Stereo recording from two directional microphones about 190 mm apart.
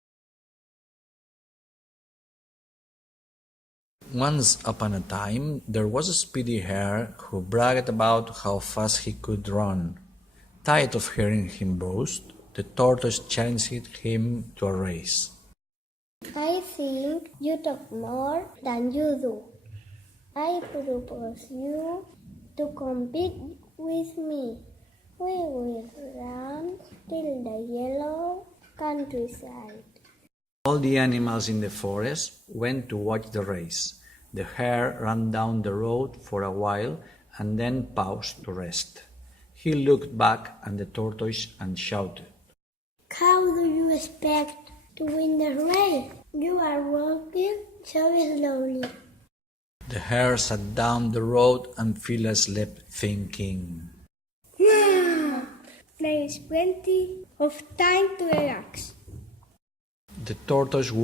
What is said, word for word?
Once upon a time, there was a speedy hare who bragged about how fast he could run. Tired of hearing him boast, the tortoise challenged him to a race. I think you talk more than you do. I propose you to compete with me. We will run till the yellow countryside. All the animals in the forest went to watch the race. The hare ran down the road for a while and then paused to rest. He looked back at the tortoise and shouted, "How do you expect to win the race? You are walking so slowly." The hare sat down the road and fell asleep thinking, "Yeah, there is plenty of time to relax." The tortoise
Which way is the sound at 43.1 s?
55° left (ahead or behind).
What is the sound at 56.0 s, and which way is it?
A child's voice, 50° left (ahead or behind).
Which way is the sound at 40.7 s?
Centre (ahead or behind).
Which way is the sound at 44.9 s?
55° left (ahead or behind).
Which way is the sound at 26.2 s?
20° left (ahead or behind).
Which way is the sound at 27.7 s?
20° left (ahead or behind).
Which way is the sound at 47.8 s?
45° left (ahead or behind).